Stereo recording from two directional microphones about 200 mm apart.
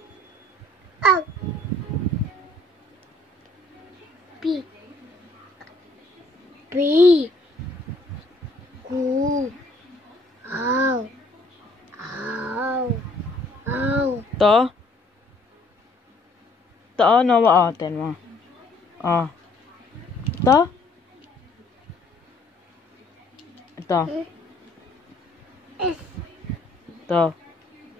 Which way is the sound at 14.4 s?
Centre (ahead or behind).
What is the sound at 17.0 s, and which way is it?
Speech, 5° left (ahead or behind).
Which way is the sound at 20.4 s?
15° left (ahead or behind).